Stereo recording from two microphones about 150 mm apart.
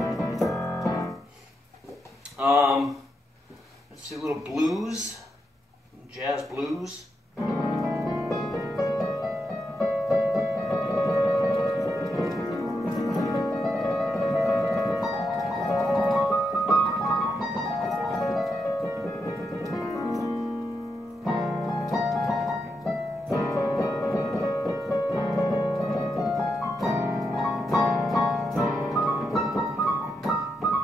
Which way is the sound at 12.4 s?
20° left (ahead or behind).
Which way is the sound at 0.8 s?
20° left (ahead or behind).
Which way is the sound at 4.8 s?
20° left (ahead or behind).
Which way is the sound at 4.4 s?
Centre (ahead or behind).